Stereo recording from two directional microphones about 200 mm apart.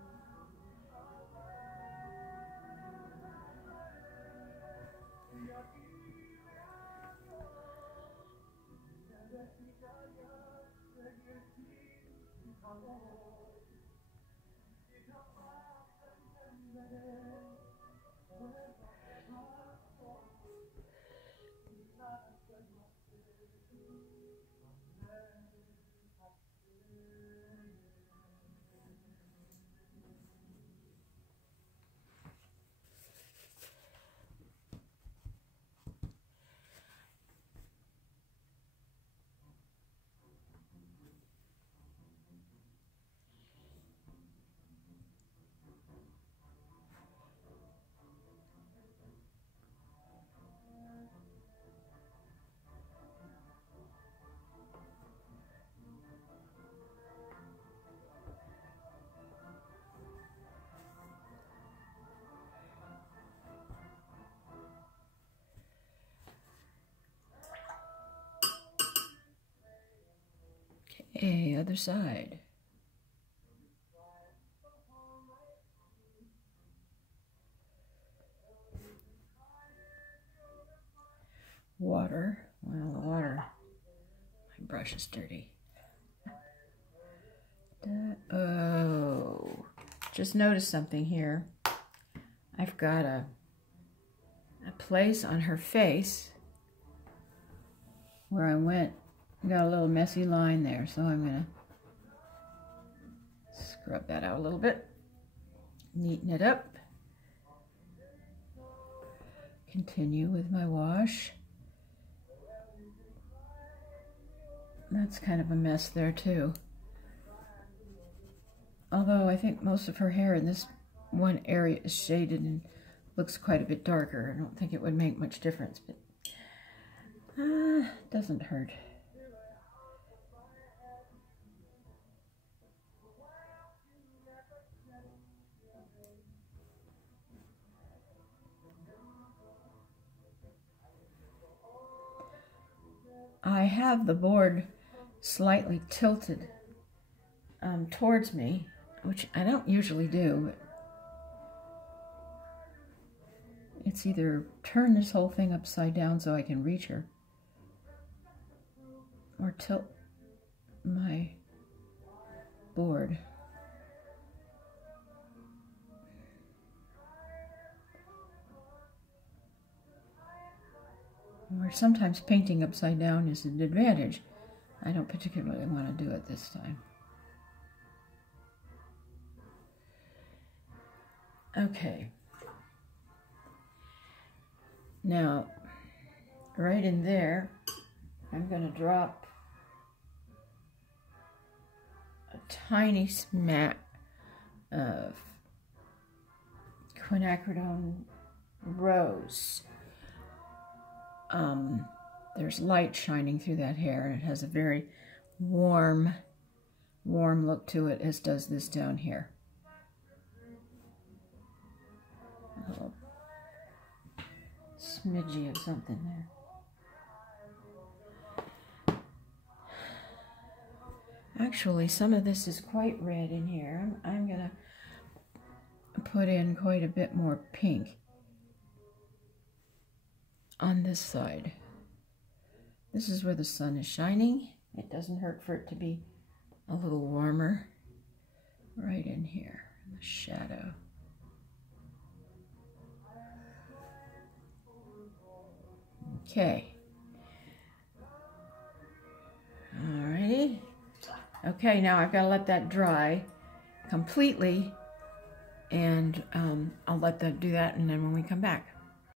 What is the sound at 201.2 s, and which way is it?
Speech, 50° left (ahead or behind).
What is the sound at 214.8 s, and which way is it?
Speech, 55° left (ahead or behind).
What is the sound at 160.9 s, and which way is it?
Speech, 50° left (ahead or behind).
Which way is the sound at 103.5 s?
50° left (ahead or behind).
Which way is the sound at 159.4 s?
50° left (ahead or behind).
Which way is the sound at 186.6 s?
55° left (ahead or behind).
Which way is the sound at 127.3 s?
55° left (ahead or behind).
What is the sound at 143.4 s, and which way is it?
Speech, 50° left (ahead or behind).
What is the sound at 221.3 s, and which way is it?
A woman's voice, 50° left (ahead or behind).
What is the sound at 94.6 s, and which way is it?
Speech, 55° left (ahead or behind).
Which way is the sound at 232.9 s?
50° left (ahead or behind).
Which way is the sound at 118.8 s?
50° left (ahead or behind).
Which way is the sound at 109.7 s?
50° left (ahead or behind).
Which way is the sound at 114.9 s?
50° left (ahead or behind).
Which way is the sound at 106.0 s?
55° left (ahead or behind).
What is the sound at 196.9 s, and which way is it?
Speech, 55° left (ahead or behind).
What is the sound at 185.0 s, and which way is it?
Speech, 55° left (ahead or behind).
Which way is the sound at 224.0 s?
55° left (ahead or behind).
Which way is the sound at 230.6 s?
55° left (ahead or behind).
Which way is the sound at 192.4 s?
55° left (ahead or behind).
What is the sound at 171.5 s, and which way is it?
Speech, 50° left (ahead or behind).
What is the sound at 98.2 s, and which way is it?
Speech, 50° left (ahead or behind).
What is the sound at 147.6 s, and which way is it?
Speech, 55° left (ahead or behind).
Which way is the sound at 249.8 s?
55° left (ahead or behind).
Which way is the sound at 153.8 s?
50° left (ahead or behind).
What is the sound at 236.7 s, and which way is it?
Speech, 55° left (ahead or behind).